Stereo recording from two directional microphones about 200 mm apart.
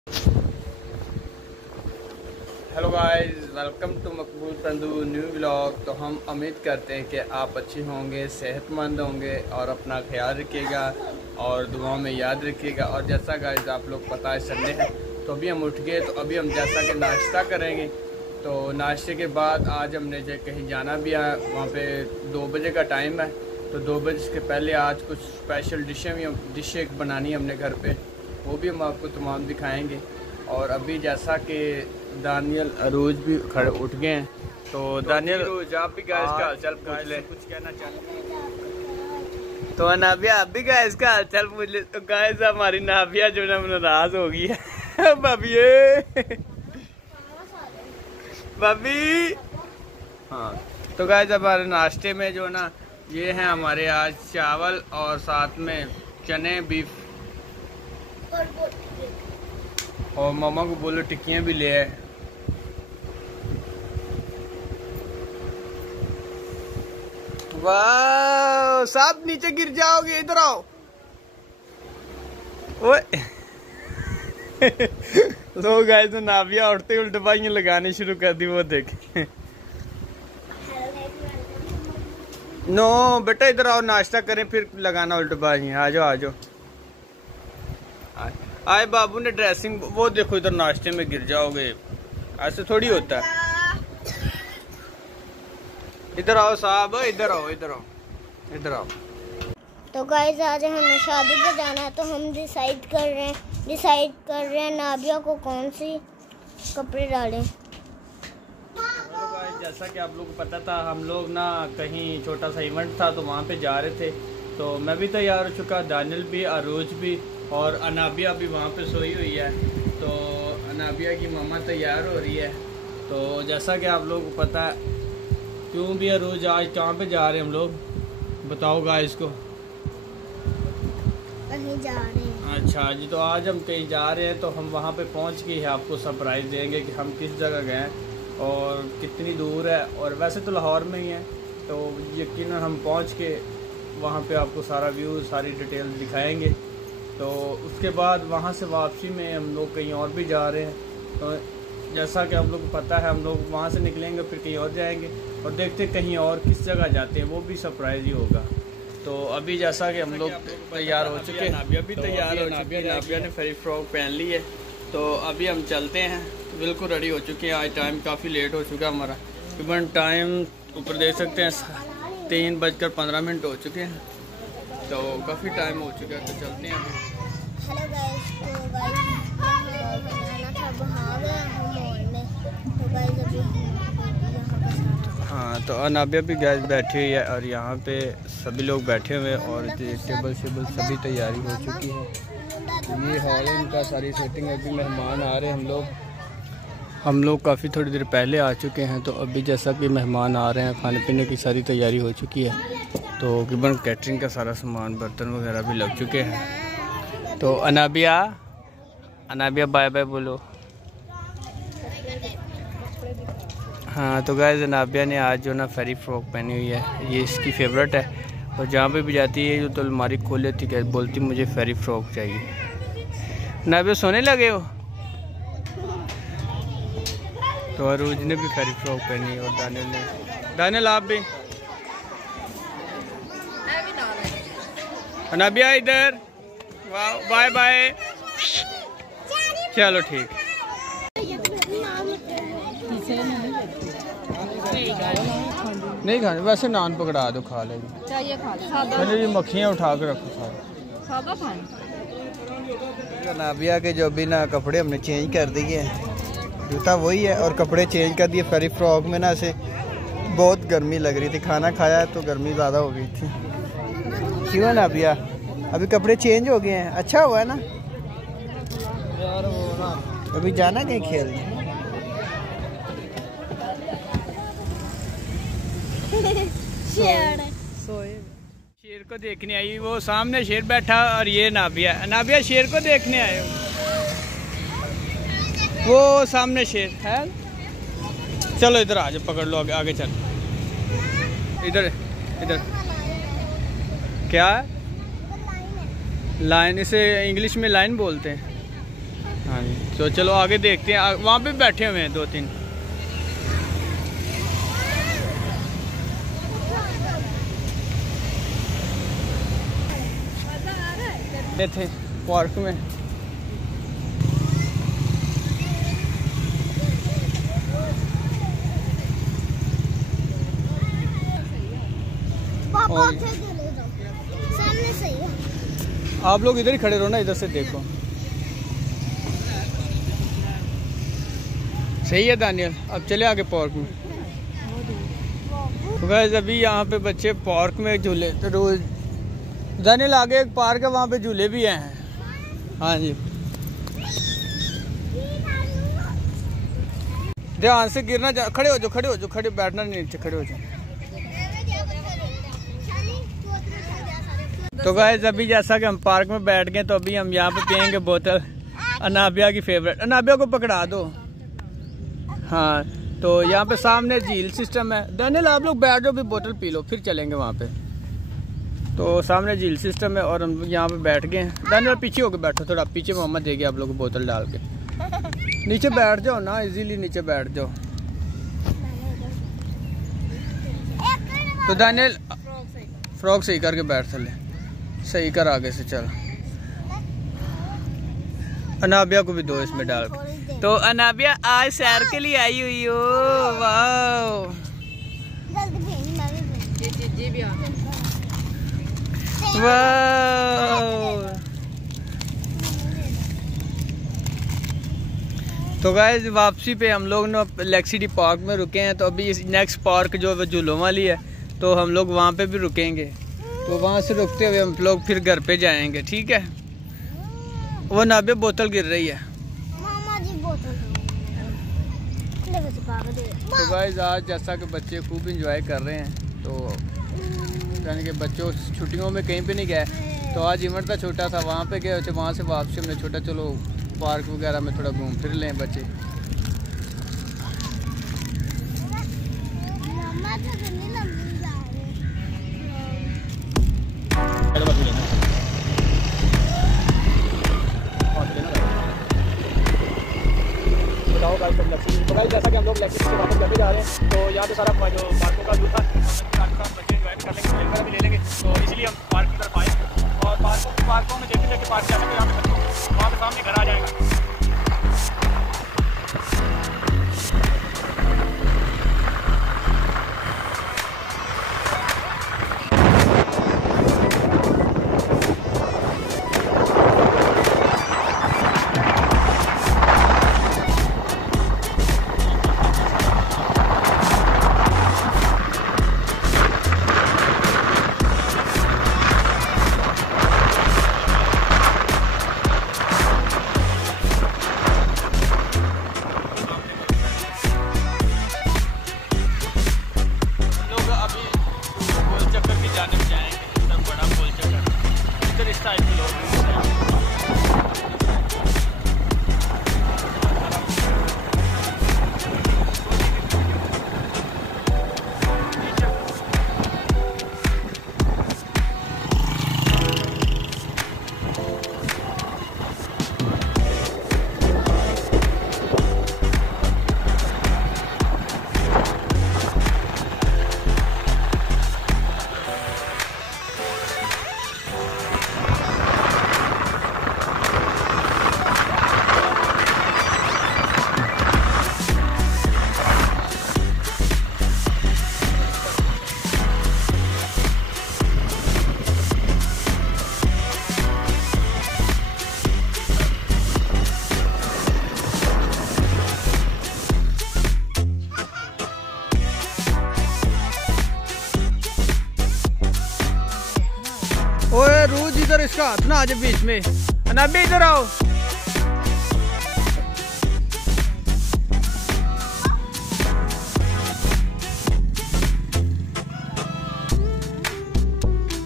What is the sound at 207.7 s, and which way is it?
Speech, centre (ahead or behind).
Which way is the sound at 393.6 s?
5° right (ahead or behind).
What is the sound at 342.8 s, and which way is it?
Speech, 15° right (ahead or behind).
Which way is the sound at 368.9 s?
10° right (ahead or behind).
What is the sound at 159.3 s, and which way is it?
Speech, centre (ahead or behind).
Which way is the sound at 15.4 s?
Centre (ahead or behind).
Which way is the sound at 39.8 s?
20° right (ahead or behind).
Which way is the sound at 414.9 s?
5° right (ahead or behind).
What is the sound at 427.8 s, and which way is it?
Speech, 5° right (ahead or behind).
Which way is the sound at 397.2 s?
60° right (ahead or behind).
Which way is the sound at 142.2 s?
15° right (ahead or behind).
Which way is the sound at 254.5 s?
5° right (ahead or behind).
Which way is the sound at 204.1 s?
15° right (ahead or behind).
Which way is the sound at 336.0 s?
5° right (ahead or behind).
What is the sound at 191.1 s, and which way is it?
Speech, 5° left (ahead or behind).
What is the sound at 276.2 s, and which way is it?
Vehicle, 55° left (ahead or behind).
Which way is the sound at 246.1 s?
5° left (ahead or behind).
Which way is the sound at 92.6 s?
10° right (ahead or behind).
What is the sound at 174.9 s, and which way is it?
Speech, centre (ahead or behind).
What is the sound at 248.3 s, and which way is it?
Speech, 20° left (ahead or behind).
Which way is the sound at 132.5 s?
30° right (ahead or behind).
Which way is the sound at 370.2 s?
10° right (ahead or behind).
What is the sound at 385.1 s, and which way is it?
Speech, 20° right (ahead or behind).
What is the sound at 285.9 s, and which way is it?
Speech, 5° right (ahead or behind).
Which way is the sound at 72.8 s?
10° right (ahead or behind).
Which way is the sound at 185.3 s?
10° right (ahead or behind).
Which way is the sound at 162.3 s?
45° right (ahead or behind).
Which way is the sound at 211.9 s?
70° right (ahead or behind).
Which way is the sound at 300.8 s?
Centre (ahead or behind).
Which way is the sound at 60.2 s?
10° right (ahead or behind).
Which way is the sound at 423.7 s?
10° right (ahead or behind).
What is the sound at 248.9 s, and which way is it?
A man's voice, 5° left (ahead or behind).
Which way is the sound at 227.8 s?
10° right (ahead or behind).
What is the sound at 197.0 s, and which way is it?
Speech, 15° right (ahead or behind).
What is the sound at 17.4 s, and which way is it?
Speech, centre (ahead or behind).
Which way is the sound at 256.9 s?
5° right (ahead or behind).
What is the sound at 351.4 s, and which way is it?
Vehicle, 45° right (ahead or behind).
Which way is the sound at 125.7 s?
25° right (ahead or behind).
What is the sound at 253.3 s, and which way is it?
Speech, 10° right (ahead or behind).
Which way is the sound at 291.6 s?
10° right (ahead or behind).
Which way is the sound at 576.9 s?
Centre (ahead or behind).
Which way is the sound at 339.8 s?
15° right (ahead or behind).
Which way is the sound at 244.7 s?
60° right (ahead or behind).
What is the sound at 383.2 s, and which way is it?
Speech, 20° right (ahead or behind).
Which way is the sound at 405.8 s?
5° right (ahead or behind).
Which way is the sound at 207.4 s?
15° right (ahead or behind).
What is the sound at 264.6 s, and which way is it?
Speech, 5° right (ahead or behind).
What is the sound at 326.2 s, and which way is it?
Speech, 10° right (ahead or behind).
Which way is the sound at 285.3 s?
55° right (ahead or behind).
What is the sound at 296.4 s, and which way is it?
Speech, 5° right (ahead or behind).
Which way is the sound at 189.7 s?
60° right (ahead or behind).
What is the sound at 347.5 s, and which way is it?
Speech, 10° right (ahead or behind).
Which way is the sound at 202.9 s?
10° right (ahead or behind).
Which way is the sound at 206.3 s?
60° right (ahead or behind).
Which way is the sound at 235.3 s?
5° right (ahead or behind).